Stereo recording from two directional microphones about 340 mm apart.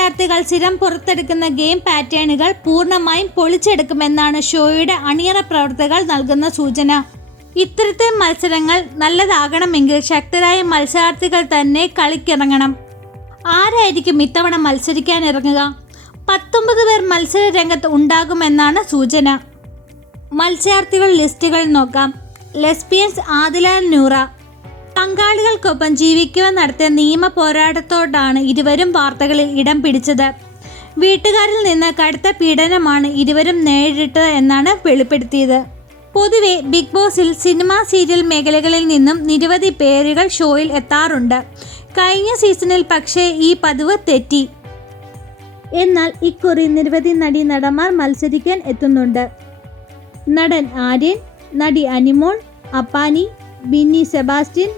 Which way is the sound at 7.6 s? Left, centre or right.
Centre.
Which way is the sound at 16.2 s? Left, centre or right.
Centre.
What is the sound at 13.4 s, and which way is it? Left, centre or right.
A woman's voice, centre.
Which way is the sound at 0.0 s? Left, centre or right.
Centre.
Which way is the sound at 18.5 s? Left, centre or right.
Centre.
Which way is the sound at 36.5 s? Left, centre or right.
Centre.